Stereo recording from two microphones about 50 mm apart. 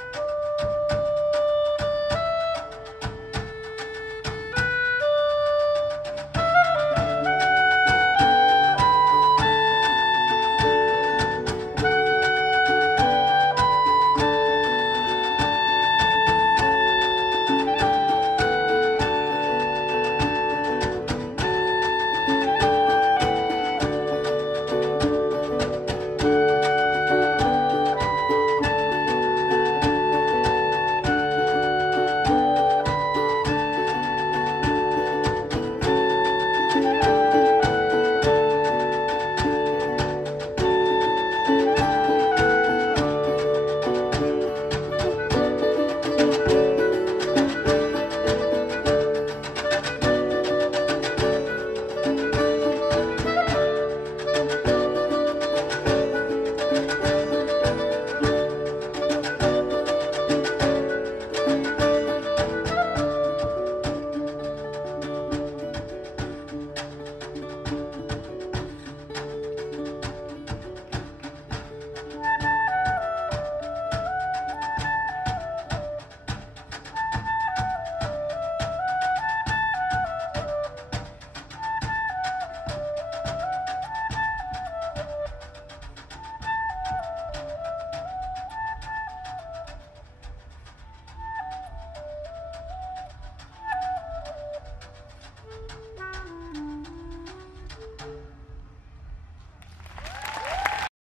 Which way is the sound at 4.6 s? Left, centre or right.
Left.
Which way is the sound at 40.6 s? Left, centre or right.
Left.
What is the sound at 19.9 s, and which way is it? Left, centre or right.
Music, left.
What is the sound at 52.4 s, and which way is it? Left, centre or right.
Music, left.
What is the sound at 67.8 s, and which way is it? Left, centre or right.
Music, left.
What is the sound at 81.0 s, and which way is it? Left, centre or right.
Music, left.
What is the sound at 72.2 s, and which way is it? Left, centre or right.
Music, left.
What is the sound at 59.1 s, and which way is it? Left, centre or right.
Music, left.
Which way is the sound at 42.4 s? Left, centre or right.
Left.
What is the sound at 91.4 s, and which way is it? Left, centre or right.
Music, left.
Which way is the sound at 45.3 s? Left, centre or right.
Left.